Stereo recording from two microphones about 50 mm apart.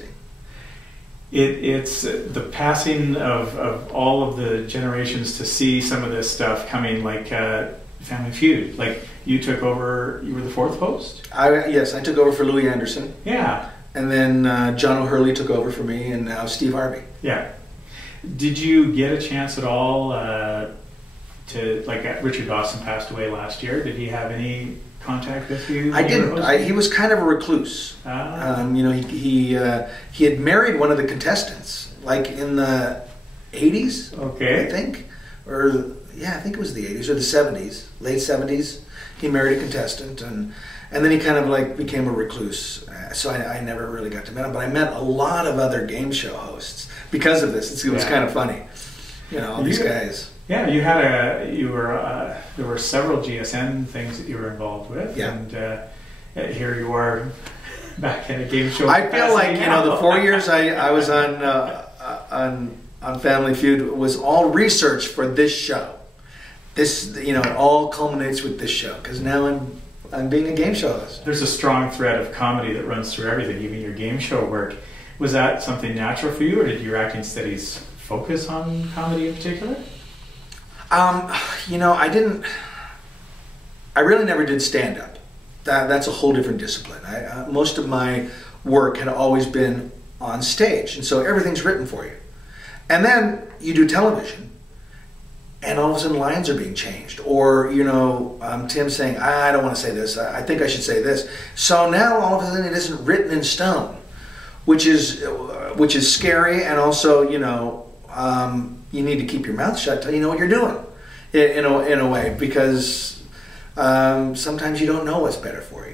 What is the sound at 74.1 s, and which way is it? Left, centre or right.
Speech, right.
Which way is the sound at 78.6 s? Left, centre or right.
Centre.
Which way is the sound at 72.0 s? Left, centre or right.
Centre.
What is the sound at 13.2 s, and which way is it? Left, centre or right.
Speech, centre.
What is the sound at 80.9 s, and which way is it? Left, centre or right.
Speech, centre.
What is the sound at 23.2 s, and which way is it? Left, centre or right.
Speech, centre.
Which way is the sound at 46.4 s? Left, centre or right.
Centre.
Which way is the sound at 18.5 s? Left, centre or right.
Centre.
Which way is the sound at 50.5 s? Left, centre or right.
Centre.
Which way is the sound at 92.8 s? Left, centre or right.
Centre.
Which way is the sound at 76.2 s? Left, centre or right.
Right.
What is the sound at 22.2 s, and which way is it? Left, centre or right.
Speech, centre.